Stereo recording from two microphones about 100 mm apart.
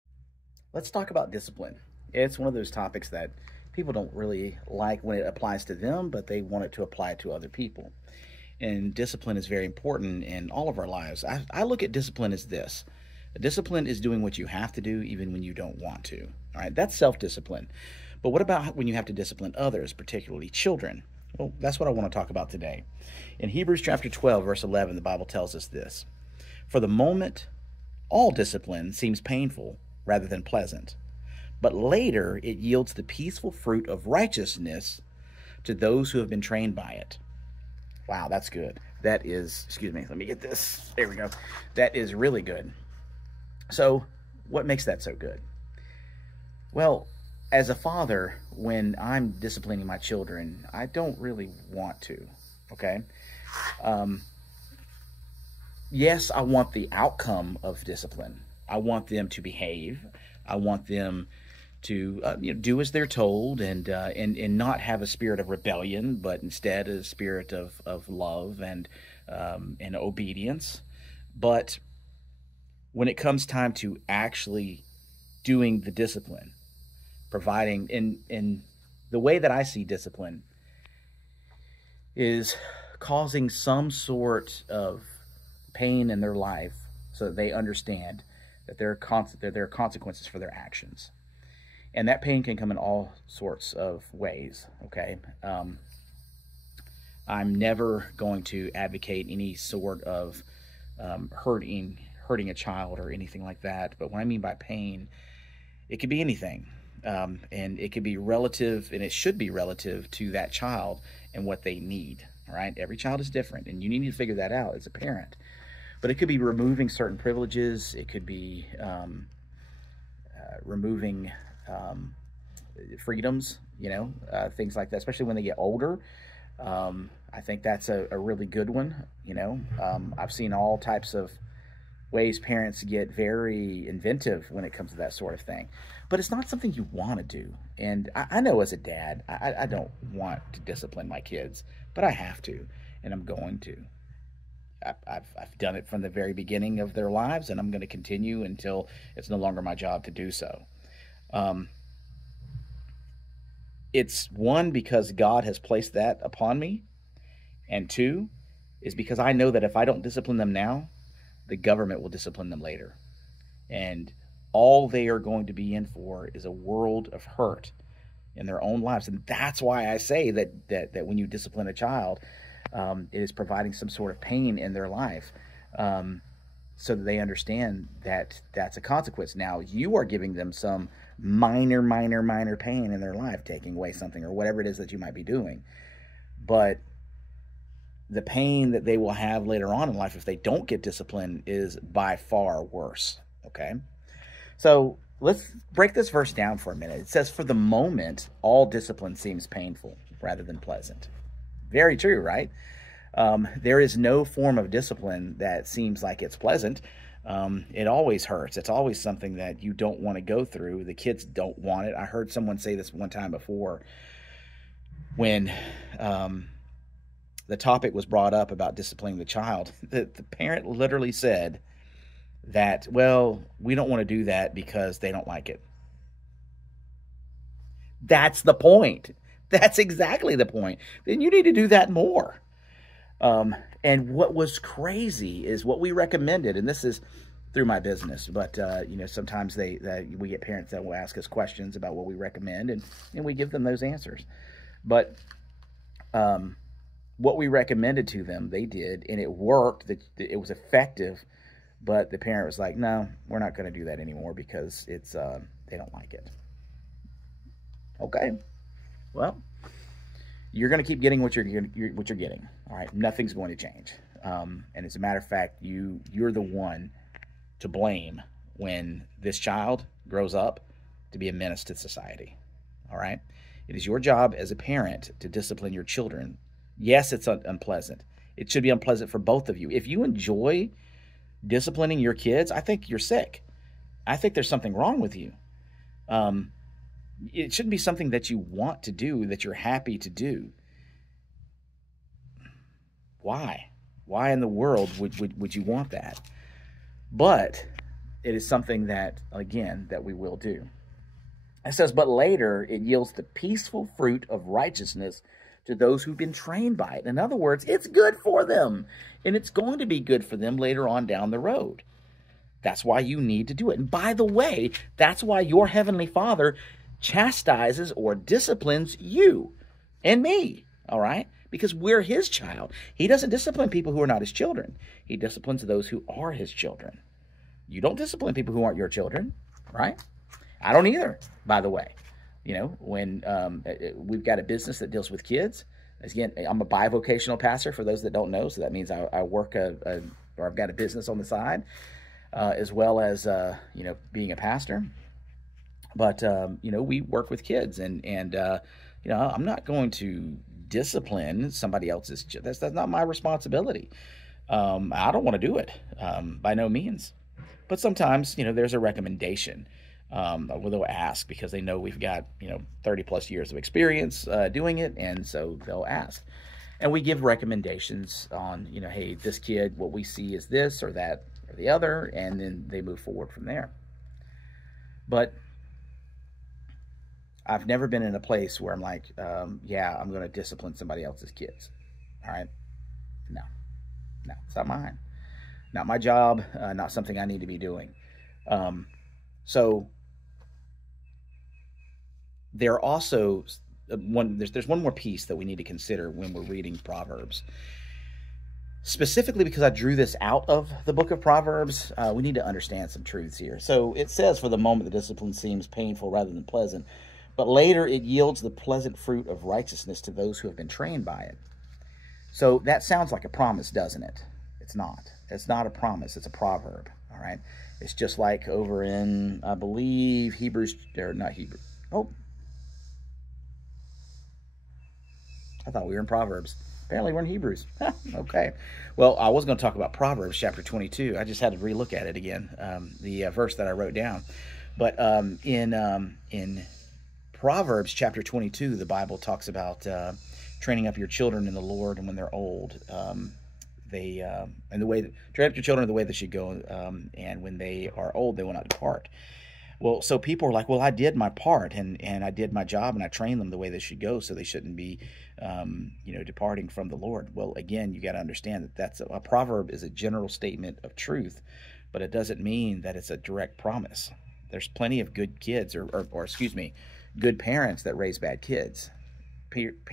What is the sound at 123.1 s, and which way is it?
Speech, 50° left (ahead or behind).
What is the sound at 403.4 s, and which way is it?
Speech, 45° left (ahead or behind).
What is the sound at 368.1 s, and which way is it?
Speech, 55° left (ahead or behind).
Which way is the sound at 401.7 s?
60° left (ahead or behind).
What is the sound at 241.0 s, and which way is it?
Speech, 50° left (ahead or behind).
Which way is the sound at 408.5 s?
90° left.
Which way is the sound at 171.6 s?
20° left (ahead or behind).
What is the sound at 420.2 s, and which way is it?
Speech, 45° left (ahead or behind).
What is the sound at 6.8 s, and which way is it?
Speech, 40° left (ahead or behind).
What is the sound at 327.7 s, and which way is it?
Speech, centre (ahead or behind).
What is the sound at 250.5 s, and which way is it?
Speech, 20° left (ahead or behind).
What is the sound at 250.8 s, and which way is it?
Speech, 45° left (ahead or behind).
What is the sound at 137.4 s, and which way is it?
Speech, 50° left (ahead or behind).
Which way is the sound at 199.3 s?
45° left (ahead or behind).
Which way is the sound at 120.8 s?
40° left (ahead or behind).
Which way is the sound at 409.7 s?
85° left.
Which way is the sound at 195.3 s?
35° left (ahead or behind).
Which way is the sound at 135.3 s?
50° left (ahead or behind).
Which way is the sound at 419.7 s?
65° left (ahead or behind).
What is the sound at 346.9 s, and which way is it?
Speech, 5° left (ahead or behind).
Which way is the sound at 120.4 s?
20° left (ahead or behind).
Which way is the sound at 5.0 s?
30° left (ahead or behind).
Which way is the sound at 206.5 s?
10° left (ahead or behind).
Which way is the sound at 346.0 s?
35° left (ahead or behind).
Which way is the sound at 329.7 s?
45° left (ahead or behind).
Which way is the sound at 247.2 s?
45° left (ahead or behind).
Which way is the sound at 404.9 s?
90° left.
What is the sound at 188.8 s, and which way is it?
Speech, 5° left (ahead or behind).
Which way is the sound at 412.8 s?
50° left (ahead or behind).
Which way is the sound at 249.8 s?
45° left (ahead or behind).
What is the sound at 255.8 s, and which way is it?
Speech, 45° left (ahead or behind).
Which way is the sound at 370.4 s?
55° left (ahead or behind).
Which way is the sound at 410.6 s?
40° left (ahead or behind).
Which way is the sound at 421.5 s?
20° left (ahead or behind).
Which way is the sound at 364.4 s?
35° left (ahead or behind).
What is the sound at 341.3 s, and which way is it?
Speech, 35° left (ahead or behind).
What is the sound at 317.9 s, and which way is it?
Speech, 10° left (ahead or behind).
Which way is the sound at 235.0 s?
70° left (ahead or behind).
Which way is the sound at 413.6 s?
55° left (ahead or behind).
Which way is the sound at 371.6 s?
50° left (ahead or behind).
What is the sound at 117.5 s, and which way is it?
Speech, 60° left (ahead or behind).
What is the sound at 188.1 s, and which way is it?
Speech, 40° left (ahead or behind).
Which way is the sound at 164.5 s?
10° left (ahead or behind).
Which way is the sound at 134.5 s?
40° left (ahead or behind).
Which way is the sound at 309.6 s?
15° left (ahead or behind).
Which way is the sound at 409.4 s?
40° left (ahead or behind).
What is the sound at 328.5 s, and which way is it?
Speech, 25° left (ahead or behind).